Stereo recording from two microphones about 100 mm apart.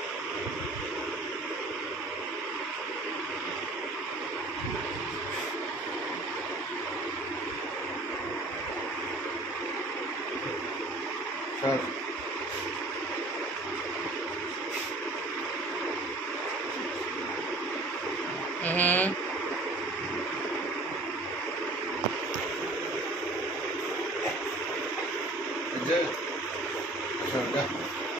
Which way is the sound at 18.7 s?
15° left (ahead or behind).